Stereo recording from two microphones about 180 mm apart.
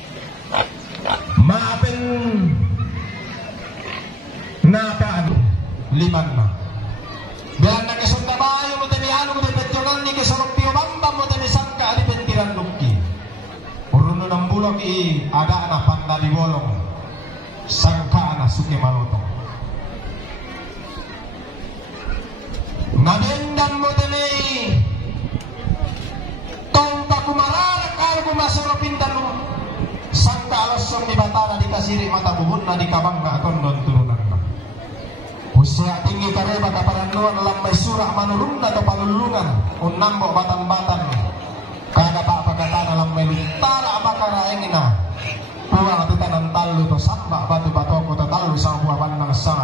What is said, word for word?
มาเป็นnapaan liman ma biar na kasunda bayo mo tani ano mo petyogan ni kasarupyo bamba mo tani sangka di pentiran lukki uruno ng bulog i ada na panda di bolong sangka na suke maloto nadendan mo tani tong takumararak algo masarupin dalong sangka alasong ni batana di kasiri mata bubun na di kabangga aton don turunan usia tinggi kareba kaparanduan lambai surah manurunna ke palulungan unambo batan-batan kada pa pakatana lambai lutara bakara engina puang atutan talu to samba batu batu ko talu sa buah bandang sa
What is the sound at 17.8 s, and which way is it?
Music, 35° right (ahead or behind).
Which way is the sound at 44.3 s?
30° right (ahead or behind).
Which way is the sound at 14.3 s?
35° right (ahead or behind).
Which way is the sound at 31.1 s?
30° right (ahead or behind).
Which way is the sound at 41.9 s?
30° right (ahead or behind).